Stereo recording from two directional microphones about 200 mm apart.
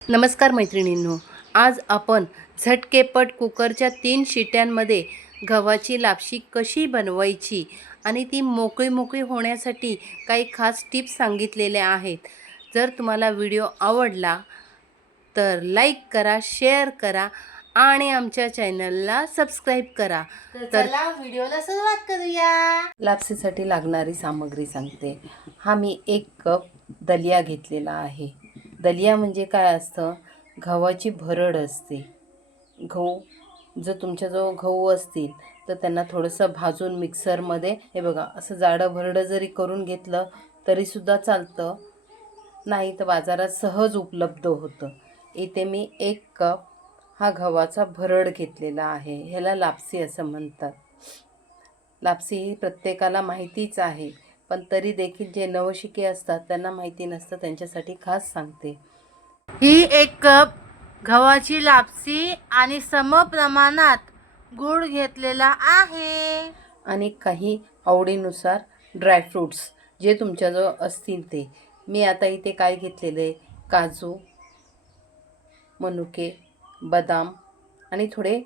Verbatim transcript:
नमस्कार मैत्रिणींनो, आज आपण झटकेपट कुकरच्या तीन शिट्यांमध्ये गव्हाची लापशी कशी बनवायची आणि ती मोकळी मोकळी होण्यासाठी काही खास टिप्स सांगितलेल्या आहेत. जर तुम्हाला व्हिडिओ आवडला तर लाईक करा, शेअर करा आणि आमच्या चॅनलला सबस्क्राईब करा. तर चला व्हिडिओला सुरुवात करूया. लापशीसाठी लागणारी सामग्री सांगते. हा मी एक कप दलिया घेतलेला आहे. दलिया म्हणजे काय असतं? गव्हाची भरड असते. गहू जर तुमच्याजवळ गहू असतील तर त्यांना थोडंसं भाजून मिक्सरमध्ये हे बघा असं जाडं भरडं जरी करून घेतलं तरीसुद्धा चालतं, नाही तर बाजारात सहज उपलब्ध होतं. इथे मी एक कप हा गव्हाचा भरड घेतलेला आहे. ह्याला लापसी असं म्हणतात. लापसी ही प्रत्येकाला माहितीच आहे, पण तरी देखील जे नवशिके असतात त्यांना माहिती नसतं, त्यांच्यासाठी खास सांगते. ही एक कप गव्हाची लापसी आणि समप्रमाणात गूळ घेतलेला आहे आणि काही आवडीनुसार ड्रायफ्रूट्स जे तुमच्याजवळ असतील ते. मी आता इथे काय घेतलेले, काजू, मनुके, बदाम आणि थोडे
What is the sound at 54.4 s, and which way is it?
Speech, 30° right (ahead or behind).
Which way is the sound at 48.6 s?
30° right (ahead or behind).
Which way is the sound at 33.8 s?
30° right (ahead or behind).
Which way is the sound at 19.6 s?
15° right (ahead or behind).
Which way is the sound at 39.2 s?
25° right (ahead or behind).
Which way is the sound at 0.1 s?
5° right (ahead or behind).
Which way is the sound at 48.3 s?
10° right (ahead or behind).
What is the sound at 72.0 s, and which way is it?
A woman's voice, 70° right (ahead or behind).